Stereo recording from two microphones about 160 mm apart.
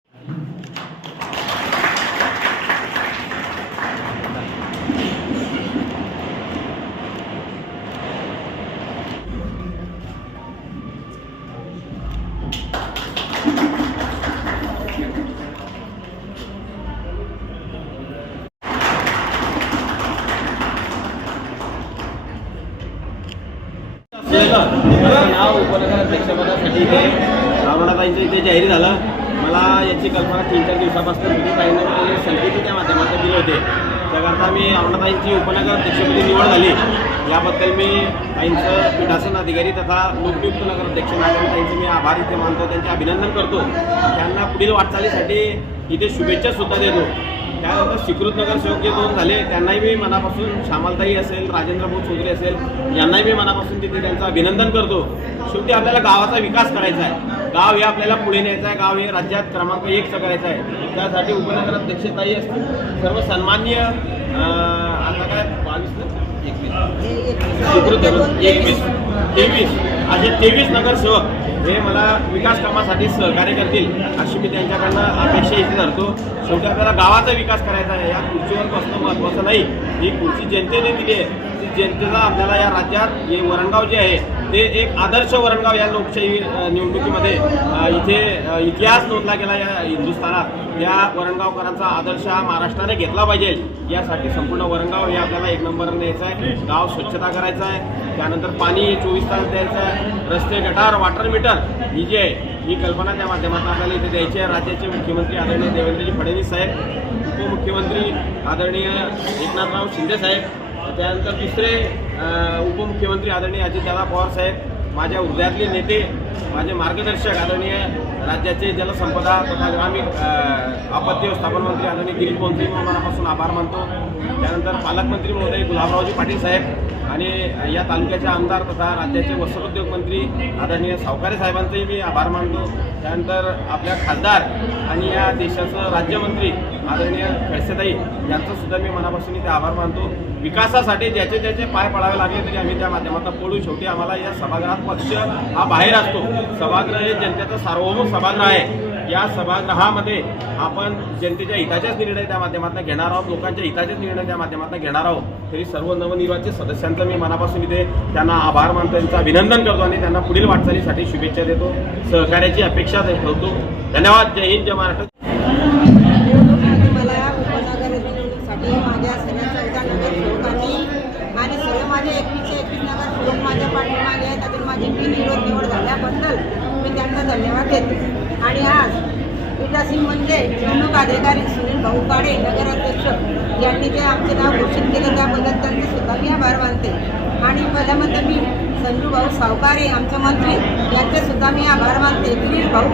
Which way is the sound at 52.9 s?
35° left (ahead or behind).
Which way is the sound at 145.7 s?
10° left (ahead or behind).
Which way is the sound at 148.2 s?
10° left (ahead or behind).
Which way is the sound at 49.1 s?
40° left (ahead or behind).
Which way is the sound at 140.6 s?
10° left (ahead or behind).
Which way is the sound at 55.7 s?
40° left (ahead or behind).